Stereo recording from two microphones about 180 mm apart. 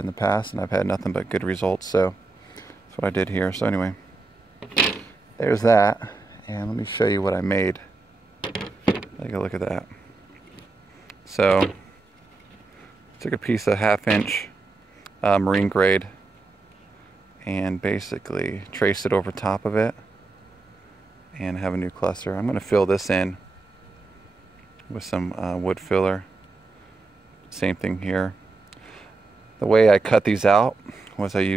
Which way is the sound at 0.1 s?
20° left (ahead or behind).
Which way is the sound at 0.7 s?
10° left (ahead or behind).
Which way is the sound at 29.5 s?
Centre (ahead or behind).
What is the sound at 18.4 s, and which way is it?
Speech, 15° left (ahead or behind).